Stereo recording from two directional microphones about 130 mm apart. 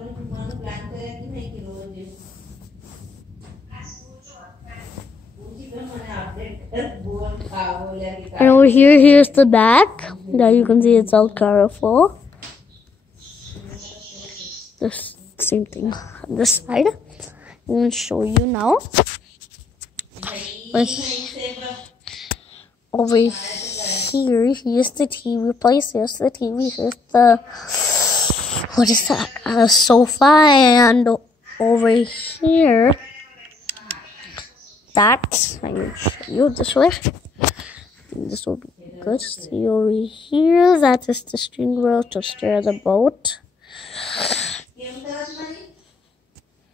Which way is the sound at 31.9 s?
40° left (ahead or behind).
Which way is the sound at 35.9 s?
30° left (ahead or behind).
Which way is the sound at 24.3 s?
30° left (ahead or behind).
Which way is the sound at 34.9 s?
25° left (ahead or behind).